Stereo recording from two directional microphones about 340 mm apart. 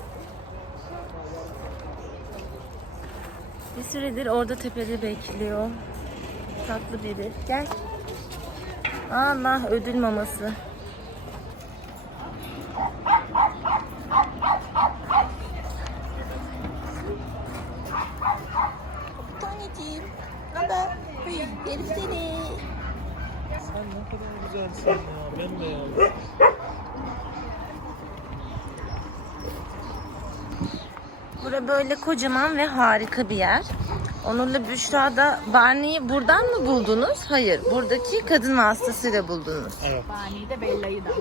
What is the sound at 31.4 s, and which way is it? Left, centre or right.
Speech, centre.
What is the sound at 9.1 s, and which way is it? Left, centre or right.
A woman's voice, centre.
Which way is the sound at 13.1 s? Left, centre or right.
Right.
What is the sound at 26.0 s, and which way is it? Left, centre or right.
Dog, left.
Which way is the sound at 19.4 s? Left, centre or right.
Centre.